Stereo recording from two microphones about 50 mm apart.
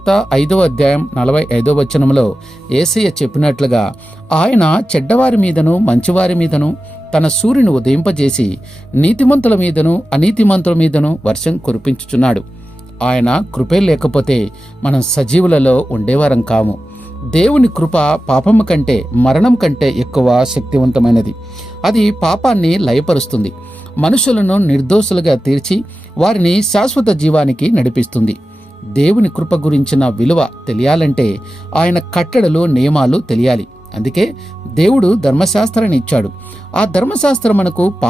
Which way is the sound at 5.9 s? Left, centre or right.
Left.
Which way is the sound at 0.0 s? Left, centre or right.
Centre.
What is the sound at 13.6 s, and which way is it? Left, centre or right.
Speech, centre.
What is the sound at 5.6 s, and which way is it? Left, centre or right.
Speech, left.